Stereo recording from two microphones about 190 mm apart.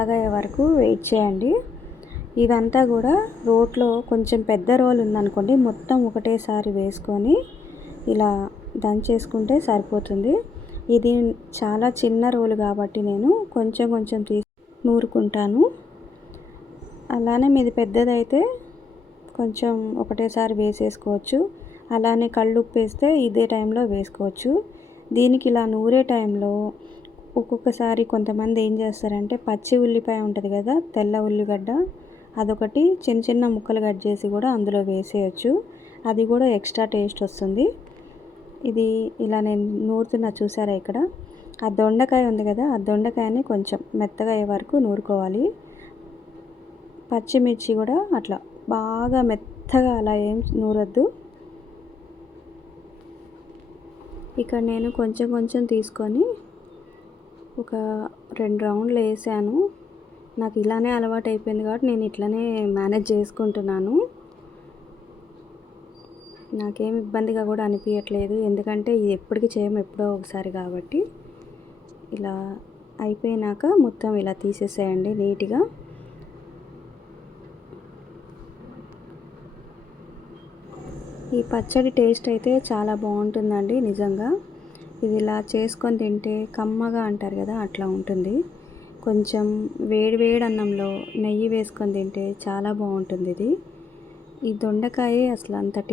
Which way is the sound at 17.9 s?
15° left (ahead or behind).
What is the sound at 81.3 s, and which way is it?
A woman's voice, 10° left (ahead or behind).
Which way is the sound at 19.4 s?
15° left (ahead or behind).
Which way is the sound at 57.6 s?
15° left (ahead or behind).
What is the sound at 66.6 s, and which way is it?
Speech, 10° left (ahead or behind).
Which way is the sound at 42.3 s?
15° left (ahead or behind).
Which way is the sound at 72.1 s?
15° left (ahead or behind).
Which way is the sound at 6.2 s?
10° right (ahead or behind).